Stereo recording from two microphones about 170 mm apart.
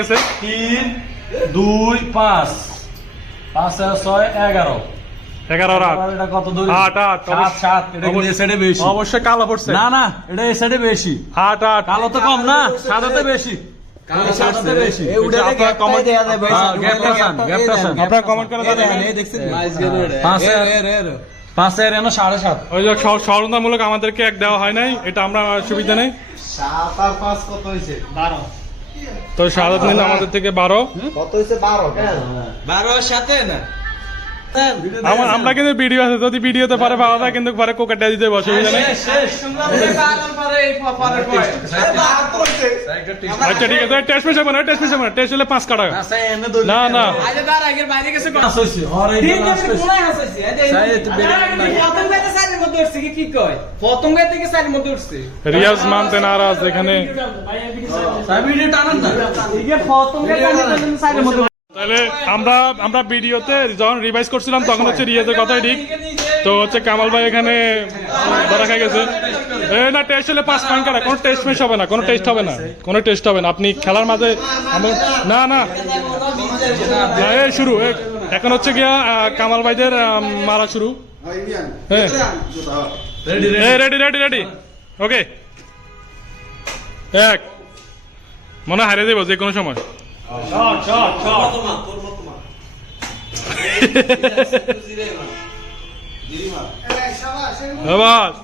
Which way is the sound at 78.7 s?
10° left (ahead or behind).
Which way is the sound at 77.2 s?
15° left (ahead or behind).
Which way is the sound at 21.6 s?
10° right (ahead or behind).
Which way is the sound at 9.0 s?
Centre (ahead or behind).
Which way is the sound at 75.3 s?
20° left (ahead or behind).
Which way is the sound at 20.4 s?
45° left (ahead or behind).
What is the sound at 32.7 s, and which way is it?
A man's voice, 15° right (ahead or behind).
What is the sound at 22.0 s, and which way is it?
A man's voice, 25° right (ahead or behind).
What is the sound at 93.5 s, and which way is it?
Speech, centre (ahead or behind).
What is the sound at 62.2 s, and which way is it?
A man's voice, 15° left (ahead or behind).